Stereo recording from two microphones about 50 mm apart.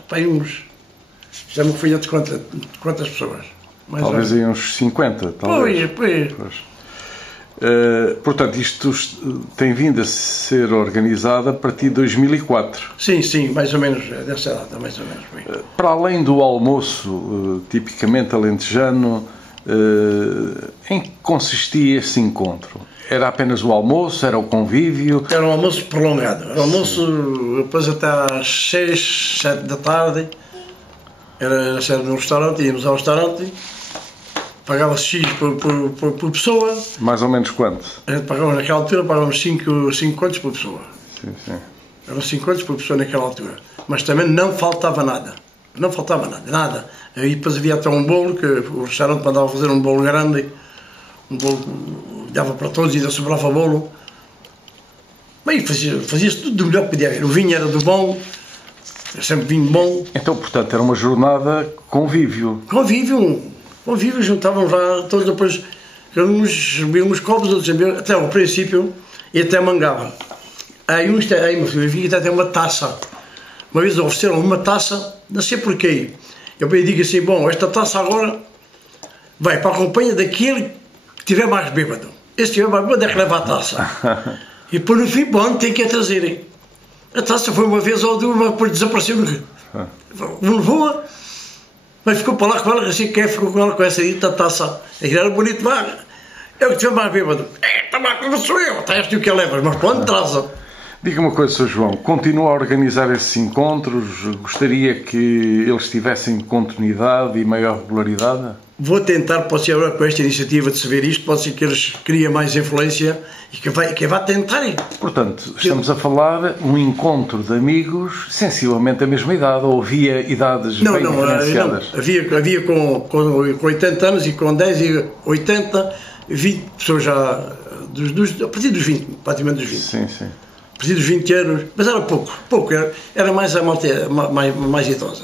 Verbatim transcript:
Tem uns, já me fui a de quantas, de quantas pessoas? Mais Talvez aí uns cinquenta, talvez. Pois, pois. Uh, portanto, isto tem vindo a ser organizado a partir de dois mil e quatro. Sim, sim, mais ou menos, dessa data, mais ou menos. Uh, para além do almoço, uh, tipicamente alentejano, uh, em que consistia esse encontro? Era apenas o almoço? Era o convívio? Era um almoço prolongado. Era o almoço, depois até às seis, sete da tarde, era a sede de um restaurante, íamos ao restaurante, pagava-se X por, por, por, por pessoa. Mais ou menos quanto? Pagávamos, naquela altura pagávamos cinco contos por pessoa. Sim, sim. Eram cinco contos por pessoa naquela altura. Mas também não faltava nada. Não faltava nada, nada. E depois havia até um bolo, que o restaurante mandava fazer um bolo grande, um bolo dava para todos e ainda sobrava bolo. Bem, fazia-se fazia tudo do melhor que podia haver. O vinho era do bom, era sempre vinho bom. Então, portanto, era uma jornada convívio. Convívio. Convívio, juntávamos lá todos, depois uns bebiam uns copos, outros bebiam, até ao princípio, e até mangava. Aí uns, aí meu filho, havia até uma taça. Uma vez ofereceram uma taça, não sei porquê. Eu digo assim, bom, esta taça agora vai para a companhia daquele que estiver mais bêbado. Esse que estiver mais bêbado é que leva a taça. E por no fim, bom, tem que a trazerem. A taça foi uma vez ou duas, depois desapareceu. Não voa. Mas ficou para lá com ela, assim, quem ficou com ela com essa dita taça? Aquilo era bonito, mas eu que estiver mais bêbado. É, está mais bêbado sou eu, está este o que a leva, mas pronto, traz. Diga uma coisa, senhor João, continua a organizar esses encontros? Gostaria que eles tivessem continuidade e maior regularidade? Vou tentar, pode ser agora com esta iniciativa de se ver isto, pode ser que eles criem mais influência e que vai, que vai tentar. Portanto, estamos a falar de um encontro de amigos sensivelmente da mesma idade, ou havia idades não, bem não, diferenciadas? Não, havia, havia com, com, com oitenta anos e com dez e oitenta, vinte pessoas já, dos, dos, a partir dos vinte, praticamente dos vinte. Sim, sim. A partir dos vinte anos, mas era pouco, pouco, era, era mais a malta, mais, mais idosa.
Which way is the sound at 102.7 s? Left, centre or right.
Right.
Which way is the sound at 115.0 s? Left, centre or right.
Centre.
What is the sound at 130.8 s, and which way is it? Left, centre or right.
A man's voice, centre.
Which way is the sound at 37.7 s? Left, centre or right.
Centre.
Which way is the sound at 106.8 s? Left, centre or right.
Centre.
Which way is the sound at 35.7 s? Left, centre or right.
Centre.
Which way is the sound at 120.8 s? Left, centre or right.
Centre.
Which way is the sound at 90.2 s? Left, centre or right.
Centre.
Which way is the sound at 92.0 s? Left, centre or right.
Centre.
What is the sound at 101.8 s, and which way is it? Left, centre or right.
Speech, right.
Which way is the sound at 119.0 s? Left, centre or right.
Right.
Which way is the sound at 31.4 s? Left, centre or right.
Centre.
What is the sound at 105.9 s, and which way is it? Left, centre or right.
A man's voice, centre.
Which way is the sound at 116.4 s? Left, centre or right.
Right.